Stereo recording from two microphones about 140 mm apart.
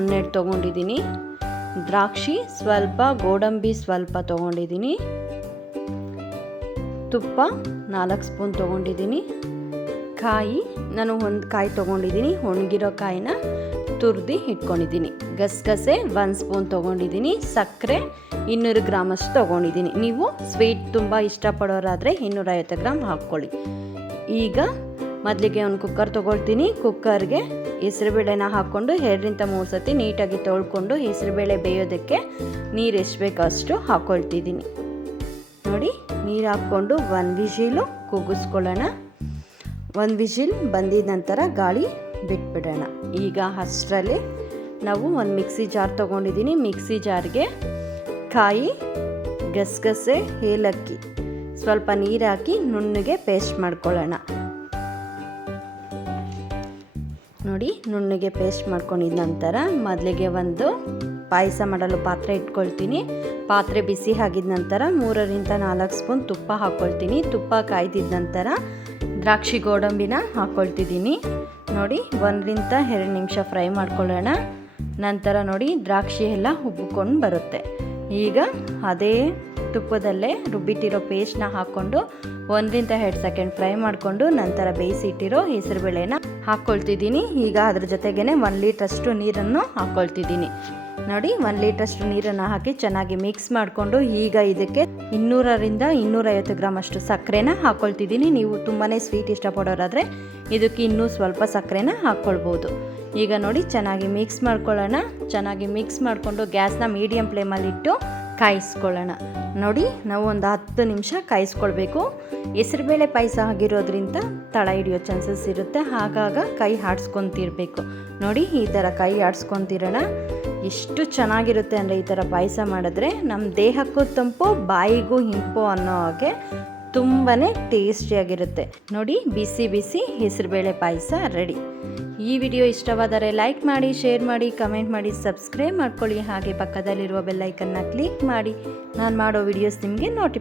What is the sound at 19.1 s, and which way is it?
Speech, 10° right (ahead or behind).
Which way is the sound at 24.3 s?
15° right (ahead or behind).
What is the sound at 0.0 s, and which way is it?
Speech, centre (ahead or behind).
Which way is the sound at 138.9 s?
25° right (ahead or behind).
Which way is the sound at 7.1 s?
10° left (ahead or behind).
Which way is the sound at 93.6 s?
15° right (ahead or behind).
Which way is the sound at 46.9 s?
5° right (ahead or behind).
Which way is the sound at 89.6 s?
5° right (ahead or behind).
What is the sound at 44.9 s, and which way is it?
Speech, 10° right (ahead or behind).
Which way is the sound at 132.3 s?
5° right (ahead or behind).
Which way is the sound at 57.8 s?
5° right (ahead or behind).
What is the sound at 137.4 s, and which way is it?
A woman's voice, 15° right (ahead or behind).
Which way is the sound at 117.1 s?
10° right (ahead or behind).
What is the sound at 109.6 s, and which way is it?
A woman's voice, 20° right (ahead or behind).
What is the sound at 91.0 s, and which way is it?
Speech, 20° right (ahead or behind).